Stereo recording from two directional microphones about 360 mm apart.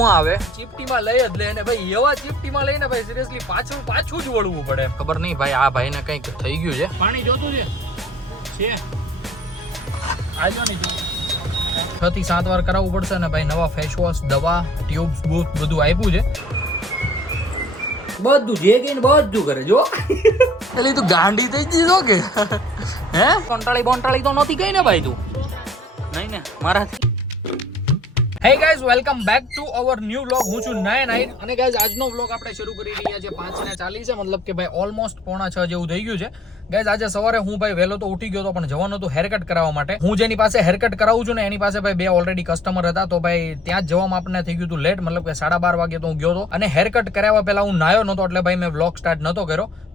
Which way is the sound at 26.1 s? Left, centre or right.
Centre.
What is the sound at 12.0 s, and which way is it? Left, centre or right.
Speech, centre.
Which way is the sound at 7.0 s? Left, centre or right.
Right.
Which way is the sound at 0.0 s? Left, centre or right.
Centre.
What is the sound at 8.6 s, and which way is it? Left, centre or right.
Speech, right.